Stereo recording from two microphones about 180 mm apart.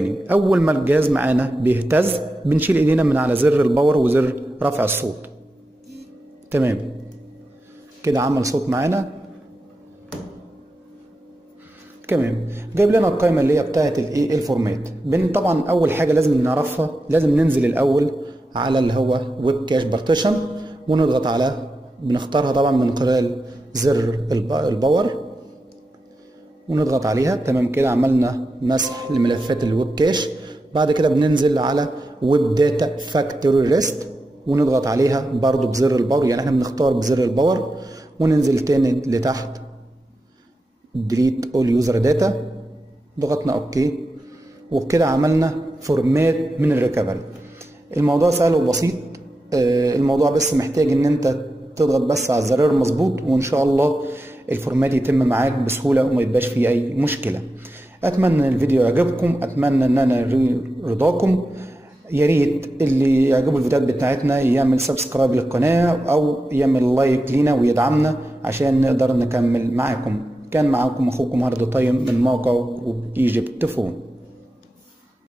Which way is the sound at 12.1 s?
15° right (ahead or behind).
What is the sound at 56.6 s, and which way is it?
Speech, 10° right (ahead or behind).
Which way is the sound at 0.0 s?
Centre (ahead or behind).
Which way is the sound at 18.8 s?
25° right (ahead or behind).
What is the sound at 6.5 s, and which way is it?
A man's voice, 10° right (ahead or behind).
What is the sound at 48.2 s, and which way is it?
A man's voice, 15° right (ahead or behind).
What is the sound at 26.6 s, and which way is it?
A man's voice, 20° right (ahead or behind).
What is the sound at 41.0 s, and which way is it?
A man's voice, 20° right (ahead or behind).